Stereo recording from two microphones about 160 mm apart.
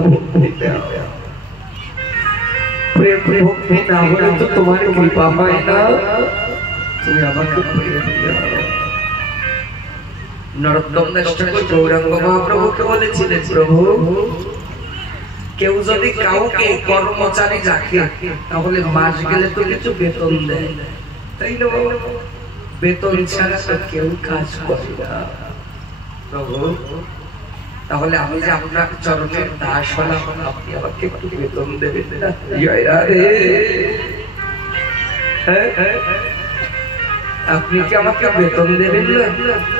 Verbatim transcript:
प्रेम प्रेम में ना हो तो तुम्हारी कृपा है ना तुम्हें আমাকে प्रेम दिया नरोत्तम दास ठाकुर गौरांग महाप्रभुকে বলেছিলেন প্রভু কেউ যদি কাউকে কর্মচারী রাখে তাহলে মাস গেলে তো কিছু বেতন দেয় তাই না বেতন ছাড়া তো কেউ কাজ করে না প্রভু তাহলে আমি যে আপনার চরণের দাস হলাম আপনি আমাকে একটু বেতন দেবেন না জয় রাধে আপনি কি আমাকে বেতন দেবেন না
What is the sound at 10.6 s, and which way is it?
A man's voice, 35° left (ahead or behind).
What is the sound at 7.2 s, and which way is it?
A man's voice, 30° left (ahead or behind).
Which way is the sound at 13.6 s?
30° left (ahead or behind).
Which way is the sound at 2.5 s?
30° left (ahead or behind).